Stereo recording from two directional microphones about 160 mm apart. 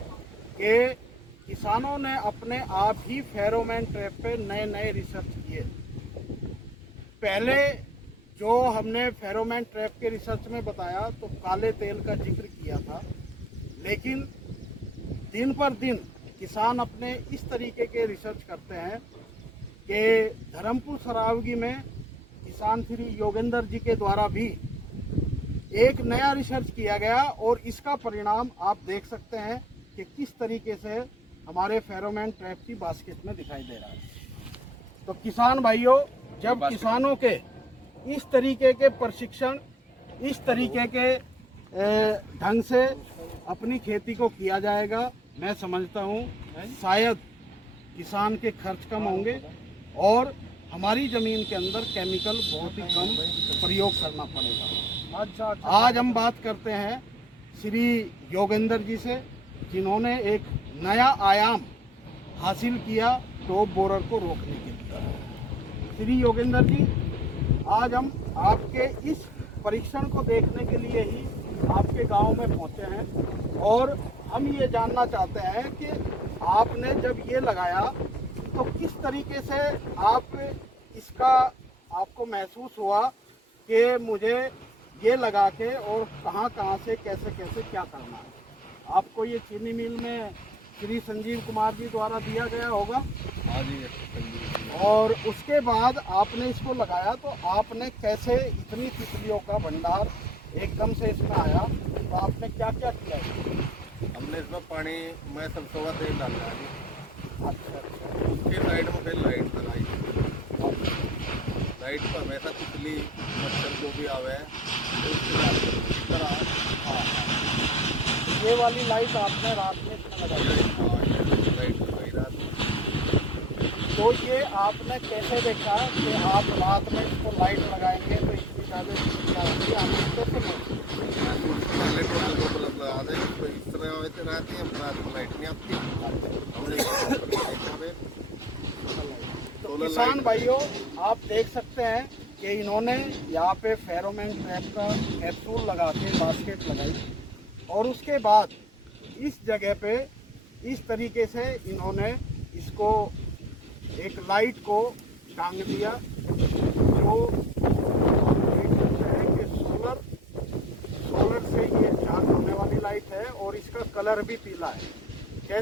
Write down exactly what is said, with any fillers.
कि किसानों ने अपने आप ही फेरोमोन ट्रैप पे नए नए रिसर्च किए। पहले जो हमने फेरोमोन ट्रैप के रिसर्च में बताया तो काले तेल का जिक्र किया था, लेकिन दिन पर दिन किसान अपने इस तरीके के रिसर्च करते हैं कि धर्मपुर सरावगी में किसान श्री योगेंद्र जी के द्वारा भी एक नया रिसर्च किया गया और इसका परिणाम आप देख सकते हैं कि किस तरीके से हमारे फेरोमोन ट्रैप की बास्केट में दिखाई दे रहा है। तो किसान भाइयों, जब किसानों के इस तरीके के प्रशिक्षण, इस तरीके के ढंग से अपनी खेती को किया जाएगा, मैं समझता हूँ शायद किसान के खर्च कम होंगे और हमारी ज़मीन के अंदर केमिकल बहुत ही कम प्रयोग करना पड़ेगा। आज हम बात करते हैं श्री योगेंद्र जी से, जिन्होंने एक नया आयाम हासिल किया टॉप बोरर को रोकने के लिए। श्री योगेंद्र जी, आज हम आपके इस परीक्षण को देखने के लिए ही आपके गांव में पहुंचे हैं और हम ये जानना चाहते हैं कि आपने जब ये लगाया तो किस तरीके से आप इसका आपको महसूस हुआ कि मुझे ये लगा के और कहाँ कहाँ से कैसे कैसे क्या करना है। आपको ये चीनी मिल में श्री संजीव कुमार जी द्वारा दिया गया होगा। हाँ जी। और उसके बाद आपने इसको लगाया तो आपने कैसे इतनी तितलियों का भंडार एकदम से इसमें आया, तो आपने क्या क्या किया? हमने इसमें पानी में सरसों का तेल डाला है। अच्छा अच्छा। उसके साइड में फिर लाइट लगाई। लाइट पर हमेशा तितली मच्छर जो भी आवे इस तरह। हाँ ये वाली लाइट आपने रात में इसमें लगाई? लाइट लगाई रात में। तो ये आपने कैसे देखा कि आप रात में इसको लाइट लगाएंगे तो इतनी ज़्यादा क्या होगी? आप कैसे पहले टोटल को बल्ब लगा दें तो इस तरह होते रहती है, रात में लाइट नहीं आती। तो किसान भाइयों, आप देख सकते हैं कि इन्होंने यहाँ पे फेरोमोन ट्रैप का कैप्सूल लगा के बास्केट लगाई और उसके बाद इस जगह पे इस तरीके से इन्होंने इसको एक लाइट को टांग दिया, जो देख सकते हैं कि सोलर सोलर से ये चार्ज होने वाली लाइट है और इसका कलर भी पीला है।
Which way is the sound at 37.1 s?
30° left (ahead or behind).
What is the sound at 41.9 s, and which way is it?
Speech, 20° right (ahead or behind).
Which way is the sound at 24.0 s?
10° left (ahead or behind).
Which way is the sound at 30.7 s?
5° right (ahead or behind).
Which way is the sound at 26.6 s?
15° left (ahead or behind).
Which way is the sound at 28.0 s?
5° right (ahead or behind).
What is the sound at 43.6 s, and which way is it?
Speech, 20° left (ahead or behind).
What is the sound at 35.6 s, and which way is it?
Speech, 20° left (ahead or behind).